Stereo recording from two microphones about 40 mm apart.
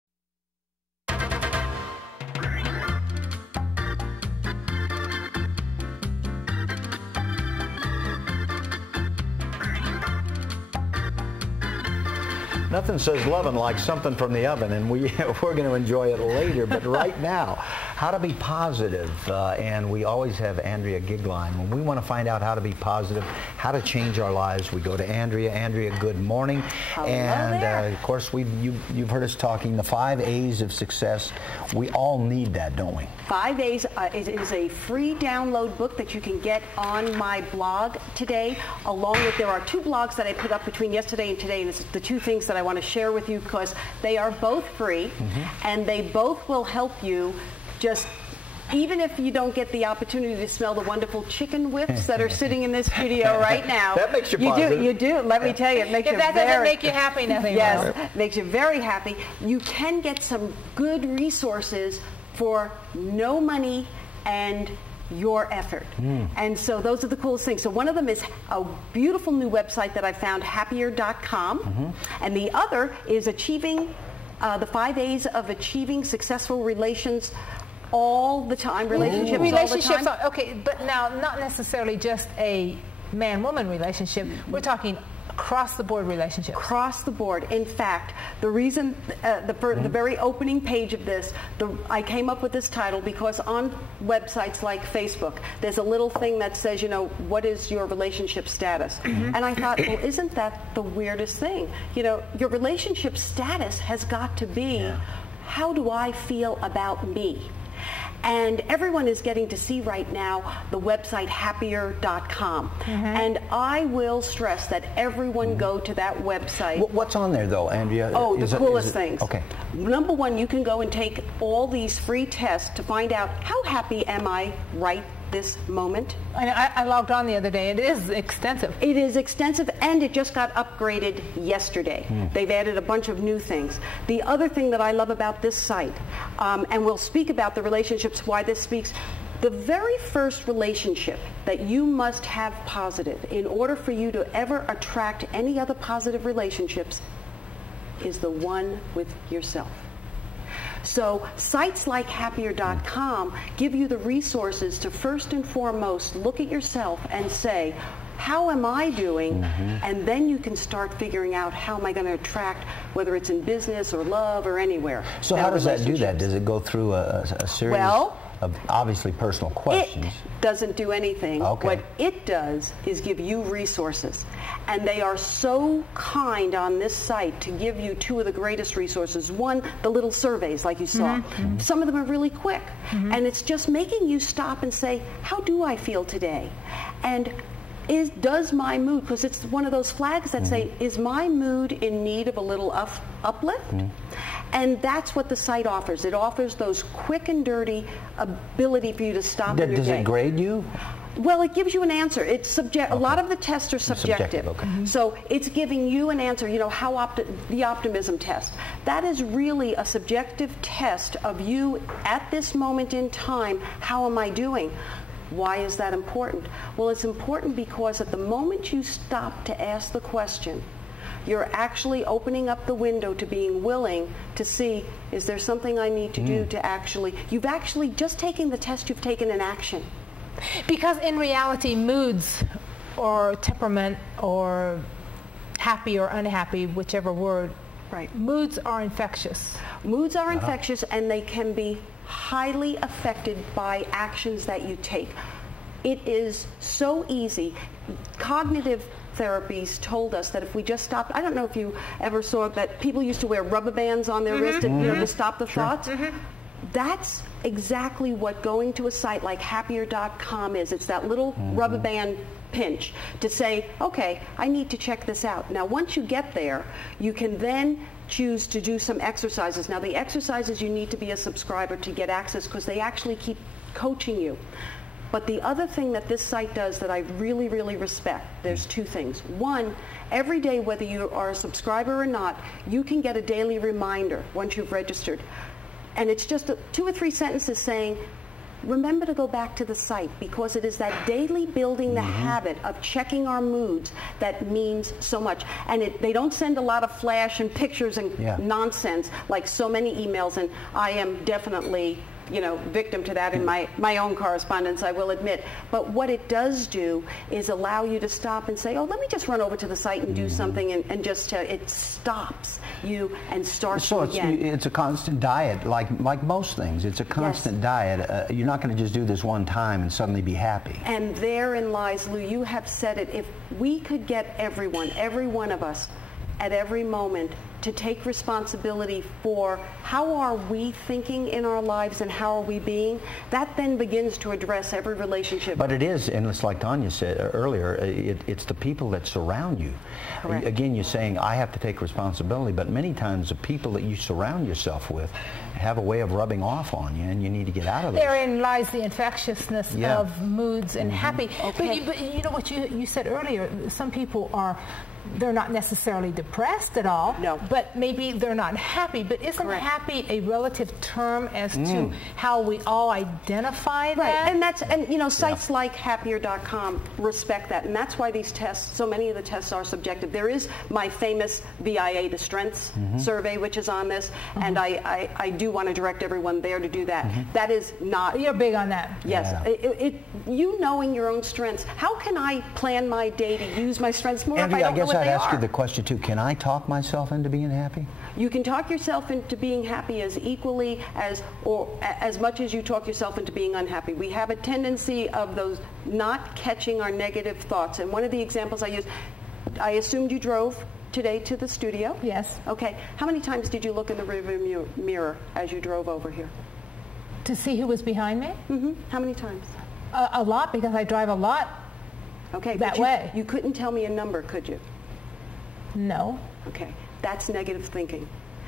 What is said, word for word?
Nothing says loving like something from the oven, and we, we're going to enjoy it later. But right now, how to be positive. Uh, and we always have Andrea Gigline. When we want to find out how to be positive, how to change our lives, we go to Andrea. Andrea, good morning. Hello and uh, of course, we've, you, you've heard us talking the five A's of success. We all need that, don't we? Five A's uh, is, is a free download book that you can get on my blog today, along with, there are two blogs that I put up between yesterday and today, and this is the two things that I I want to share with you because they are both free, mm-hmm. and they both will help you just, even if you don't get the opportunity to smell the wonderful chicken whips that are sitting in this studio right now. That makes you positive. You do, you do. Let me tell you, it makes if you that very, doesn't make you happy, nothing Yes, will. Makes you very happy. You can get some good resources for no money and your effort. Mm. And so those are the coolest things. So one of them is a beautiful new website that I found, happier dot com. Mm-hmm. And the other is Achieving, uh, the five A's of Achieving Successful Relations all the time. Relationships, Ooh. Relationships all the time. Okay, but now not necessarily just a man-woman relationship. We're talking across-the-board relationships. Across the board. In fact, the reason, uh, the, mm-hmm. the very opening page of this, the, I came up with this title because on websites like Facebook, there's a little thing that says, you know, what is your relationship status? Mm-hmm. And I thought, well, isn't that the weirdest thing? You know, your relationship status has got to be, yeah. how do I feel about me? And everyone is getting to see right now the website happier dot com. Mm-hmm. And I will stress that everyone mm-hmm. go to that website. What's on there, though, Andrea? Oh, the is coolest it, things. Okay. Number one, you can go and take all these free tests to find out how happy am I right this moment. I, I logged on the other day. It is extensive. It is extensive, and it just got upgraded yesterday. Mm. They've added a bunch of new things. The other thing that I love about this site, um, and we'll speak about the relationships, why this speaks, the very first relationship that you must have positive in order for you to ever attract any other positive relationships is the one with yourself. So sites like happier dot com give you the resources to first and foremost look at yourself and say, how am I doing? Mm-hmm. And then you can start figuring out how am I going to attract, whether it's in business or love or anywhere. So how does that do that? Does it go through a, a series well, of obviously personal questions? It doesn't do anything. Okay. What it does is give you resources. And they are so kind on this site to give you two of the greatest resources. One, the little surveys like you saw. Mm-hmm. Some of them are really quick. Mm-hmm. And it's just making you stop and say, how do I feel today? And is does my mood, because it's one of those flags that mm-hmm. say, is my mood in need of a little up, uplift? Mm-hmm. And that's what the site offers. It offers those quick and dirty ability for you to stop D in your does day. Does it grade you? Well, it gives you an answer. It's subject. Okay. A lot of the tests are subjective. subjective okay. mm-hmm. So it's giving you an answer. You know, how opti the optimism test. That is really a subjective test of you at this moment in time. How am I doing? Why is that important? Well, it's important because at the moment you stop to ask the question, You're actually opening up the window to being willing to see, is there something I need to mm. do to actually, you've actually just taken the test, you've taken an action. Because in reality, moods or temperament or happy or unhappy, whichever word, right. moods are infectious. Moods are uh-huh. infectious, and they can be highly affected by actions that you take. It is so easy. Cognitive therapies told us that if we just stopped, I don't know if you ever saw that people used to wear rubber bands on their mm-hmm. wrist and, mm-hmm. you know, to stop the sure. thoughts. Mm-hmm. That's exactly what going to a site like happier dot com is. It's that little mm-hmm. rubber band pinch to say, okay, I need to check this out. Now, once you get there, you can then choose to do some exercises. Now, the exercises, you need to be a subscriber to get access because they actually keep coaching you. But the other thing that this site does that I really, really respect, there's two things. One, every day, whether you are a subscriber or not, you can get a daily reminder once you've registered. And it's just a, two or three sentences saying, remember to go back to the site, because it is that daily building the mm-hmm. habit of checking our moods that means so much. And it, they don't send a lot of flash and pictures and yeah. nonsense like so many emails, and I am definitely, you know, victim to that in my, my own correspondence, I will admit. But what it does do is allow you to stop and say, oh, let me just run over to the site and do mm-hmm. something, and, and just, uh, it stops you and starts so you it's, again. It's a constant diet, like, like most things. It's a constant yes. diet. Uh, you're not going to just do this one time and suddenly be happy. And therein lies, Lou, you have said it, if we could get everyone, every one of us, at every moment, to take responsibility for how are we thinking in our lives and how are we being, that then begins to address every relationship. But it is, and it's like Tanya said earlier, it, it's the people that surround you. Correct. Again, you're saying, I have to take responsibility, but many times the people that you surround yourself with have a way of rubbing off on you, and you need to get out of it. Therein lies the infectiousness yeah. of moods and mm-hmm. happy. Okay. But, you, but you know what you, you said earlier, some people are, they're not necessarily depressed at all, no. but maybe they're not happy. But isn't Correct. happy a relative term as mm. to how we all identify right. that? And that's, and you know, sites yeah. like happier dot com respect that, and that's why these tests, so many of the tests are subjective. There is my famous V I A, the Strengths mm-hmm. survey, which is on this, mm-hmm. and I, I, I do want to direct everyone there to do that. Mm-hmm. That is not... You're big on that. Yes. Yeah. It, it, you knowing your own strengths, how can I plan my day to use my strengths more Andy, if I don't I guess know what I'd they ask are? you the question too, can I talk myself into being happy? You can talk yourself into being happy as equally as or as much as you talk yourself into being unhappy. We have a tendency of those not catching our negative thoughts. And one of the examples I use, I assumed you drove today to the studio. Yes. Okay. How many times did you look in the rearview mirror as you drove over here? To see who was behind me? Mm-hmm. How many times? Uh, a lot, because I drive a lot. Okay. That you, way. You couldn't tell me a number, could you? No. Okay. That's negative thinking.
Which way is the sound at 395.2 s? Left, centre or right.
Right.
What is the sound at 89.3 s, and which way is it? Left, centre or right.
A woman's voice, right.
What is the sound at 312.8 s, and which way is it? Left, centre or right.
Speech, right.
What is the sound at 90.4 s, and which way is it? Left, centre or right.
A woman's voice, right.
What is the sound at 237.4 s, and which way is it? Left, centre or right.
A woman's voice, right.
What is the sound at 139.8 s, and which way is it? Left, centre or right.
A woman's voice, centre.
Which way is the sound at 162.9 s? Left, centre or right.
Right.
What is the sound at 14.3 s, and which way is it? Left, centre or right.
Speech, right.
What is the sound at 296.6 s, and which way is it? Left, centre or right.
A woman's voice, right.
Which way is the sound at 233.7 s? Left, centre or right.
Right.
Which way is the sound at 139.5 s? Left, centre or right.
Right.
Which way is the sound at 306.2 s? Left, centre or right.
Right.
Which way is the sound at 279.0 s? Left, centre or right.
Right.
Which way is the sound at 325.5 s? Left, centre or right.
Right.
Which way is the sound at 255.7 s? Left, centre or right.
Right.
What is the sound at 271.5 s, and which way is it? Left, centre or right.
A woman's voice, right.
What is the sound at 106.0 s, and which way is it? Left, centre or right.
A woman's voice, right.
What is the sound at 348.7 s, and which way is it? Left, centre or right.
A woman's voice, right.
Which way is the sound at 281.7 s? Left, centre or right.
Centre.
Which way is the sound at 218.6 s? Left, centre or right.
Right.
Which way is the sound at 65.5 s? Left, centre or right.
Right.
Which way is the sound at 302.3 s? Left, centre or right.
Right.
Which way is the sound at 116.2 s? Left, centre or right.
Right.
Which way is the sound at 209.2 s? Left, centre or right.
Right.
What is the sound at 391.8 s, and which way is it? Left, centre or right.
A woman's voice, right.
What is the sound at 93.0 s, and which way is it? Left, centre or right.
A woman's voice, right.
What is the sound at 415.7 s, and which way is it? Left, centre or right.
A woman's voice, right.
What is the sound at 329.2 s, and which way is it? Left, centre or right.
A woman's voice, centre.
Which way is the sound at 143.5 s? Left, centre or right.
Centre.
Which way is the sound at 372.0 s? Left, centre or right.
Right.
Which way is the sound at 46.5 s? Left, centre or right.
Right.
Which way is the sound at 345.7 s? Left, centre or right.
Centre.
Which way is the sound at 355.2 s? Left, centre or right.
Centre.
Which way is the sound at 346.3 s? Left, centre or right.
Right.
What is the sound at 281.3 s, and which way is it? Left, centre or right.
A woman's voice, right.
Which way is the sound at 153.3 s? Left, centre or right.
Right.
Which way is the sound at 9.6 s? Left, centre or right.
Right.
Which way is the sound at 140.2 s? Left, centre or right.
Right.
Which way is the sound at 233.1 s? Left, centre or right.
Centre.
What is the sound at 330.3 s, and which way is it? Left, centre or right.
Speech, right.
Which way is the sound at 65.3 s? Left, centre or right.
Centre.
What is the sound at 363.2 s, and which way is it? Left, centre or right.
A woman's voice, right.